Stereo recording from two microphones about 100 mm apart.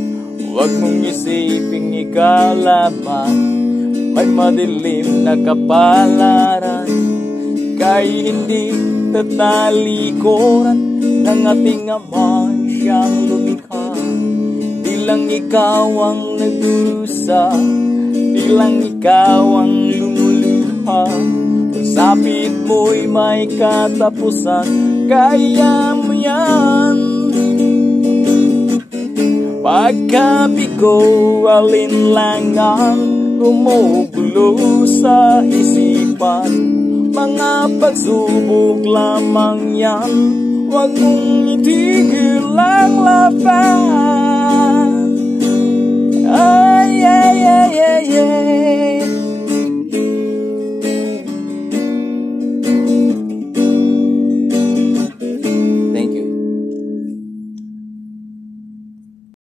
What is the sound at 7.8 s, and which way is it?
Music, 20° left (ahead or behind).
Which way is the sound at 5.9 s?
20° left (ahead or behind).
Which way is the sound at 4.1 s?
20° left (ahead or behind).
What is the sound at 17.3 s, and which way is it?
Music, 20° left (ahead or behind).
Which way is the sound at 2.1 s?
15° left (ahead or behind).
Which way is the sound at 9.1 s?
15° left (ahead or behind).